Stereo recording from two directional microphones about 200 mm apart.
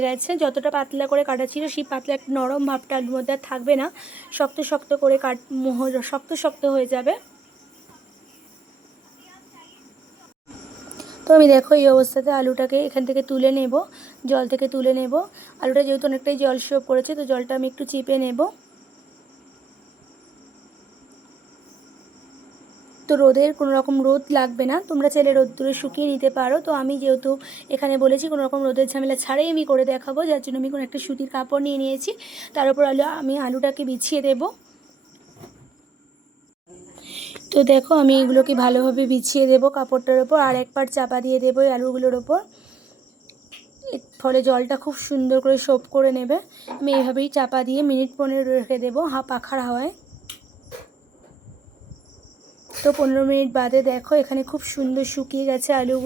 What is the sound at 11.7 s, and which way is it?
Speech, 15° right (ahead or behind).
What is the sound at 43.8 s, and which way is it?
Speech, 15° right (ahead or behind).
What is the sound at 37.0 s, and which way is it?
Cricket, 30° right (ahead or behind).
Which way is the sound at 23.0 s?
15° right (ahead or behind).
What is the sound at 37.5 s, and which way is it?
Speech, 30° right (ahead or behind).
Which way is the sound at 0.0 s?
5° right (ahead or behind).